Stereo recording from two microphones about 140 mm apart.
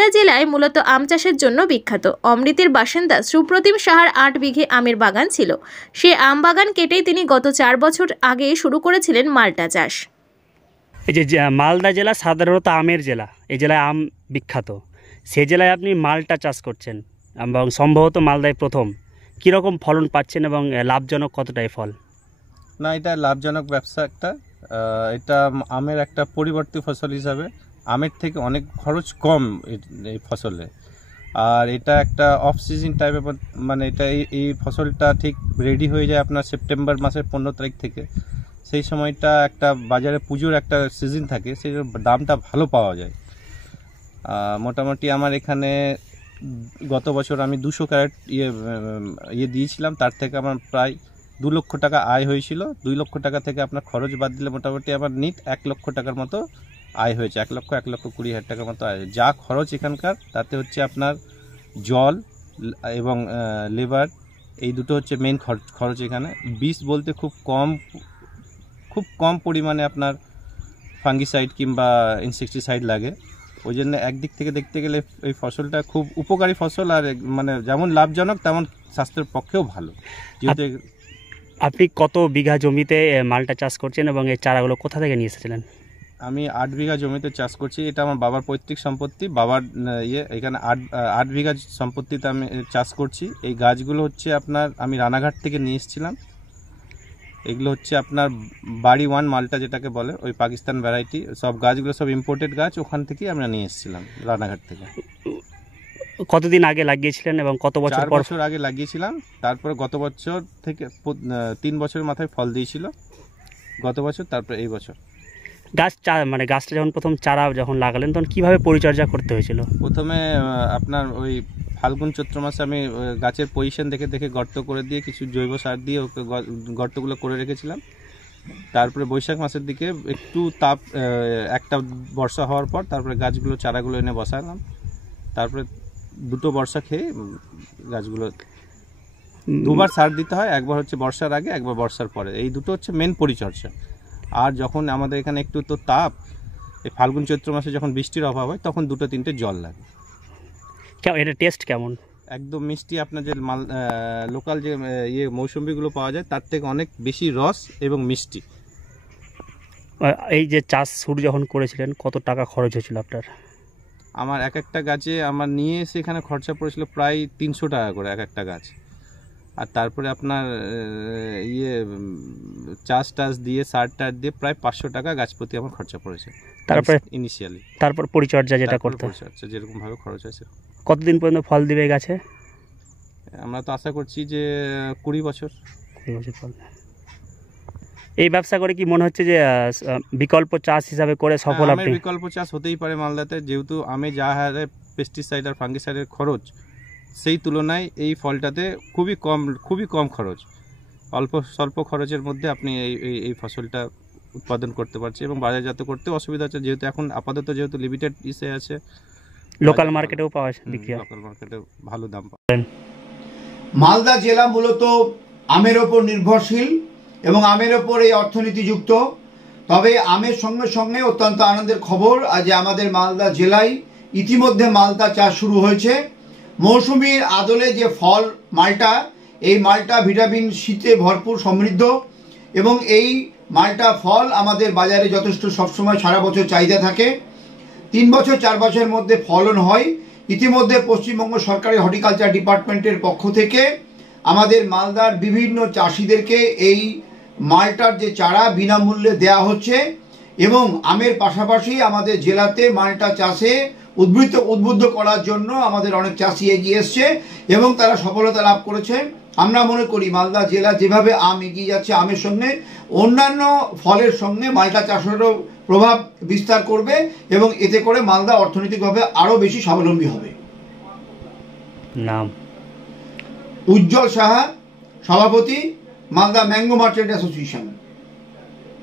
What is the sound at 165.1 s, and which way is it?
Speech, 10° left (ahead or behind).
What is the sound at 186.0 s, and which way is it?
Speech, 10° left (ahead or behind).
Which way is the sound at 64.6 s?
50° left (ahead or behind).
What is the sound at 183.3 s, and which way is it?
Speech, 5° left (ahead or behind).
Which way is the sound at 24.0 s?
15° left (ahead or behind).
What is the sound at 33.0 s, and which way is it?
Speech, 10° left (ahead or behind).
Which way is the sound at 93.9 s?
10° left (ahead or behind).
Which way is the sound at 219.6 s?
15° left (ahead or behind).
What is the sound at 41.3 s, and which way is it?
Speech, 10° left (ahead or behind).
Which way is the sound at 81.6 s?
Centre (ahead or behind).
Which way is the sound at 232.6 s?
15° left (ahead or behind).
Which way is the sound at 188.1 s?
10° left (ahead or behind).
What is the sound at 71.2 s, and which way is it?
Speech, 45° left (ahead or behind).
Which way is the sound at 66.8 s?
5° left (ahead or behind).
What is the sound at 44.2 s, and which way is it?
Speech, 5° left (ahead or behind).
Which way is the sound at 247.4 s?
15° left (ahead or behind).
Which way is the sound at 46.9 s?
10° left (ahead or behind).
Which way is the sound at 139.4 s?
10° left (ahead or behind).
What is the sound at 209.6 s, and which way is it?
Speech, 10° left (ahead or behind).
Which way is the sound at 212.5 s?
Centre (ahead or behind).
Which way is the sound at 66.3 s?
45° left (ahead or behind).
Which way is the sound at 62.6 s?
10° left (ahead or behind).